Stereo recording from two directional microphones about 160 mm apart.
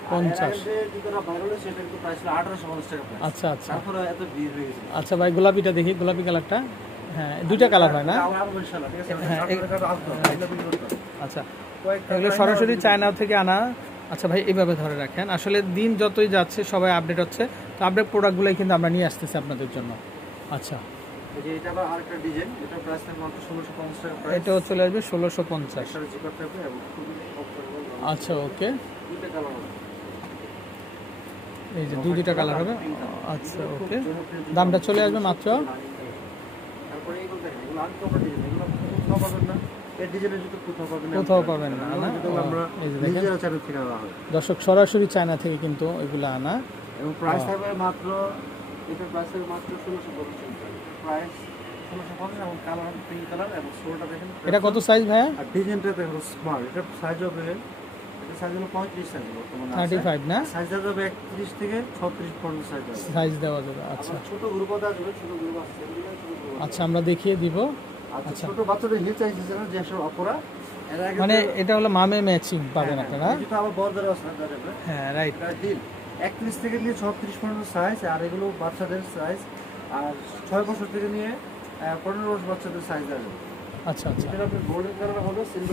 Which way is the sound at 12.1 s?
15° left (ahead or behind).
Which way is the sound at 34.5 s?
25° left (ahead or behind).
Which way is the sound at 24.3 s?
20° left (ahead or behind).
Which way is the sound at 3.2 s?
35° left (ahead or behind).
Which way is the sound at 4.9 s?
30° left (ahead or behind).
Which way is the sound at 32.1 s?
25° left (ahead or behind).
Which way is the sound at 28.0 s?
30° left (ahead or behind).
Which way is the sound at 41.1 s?
20° left (ahead or behind).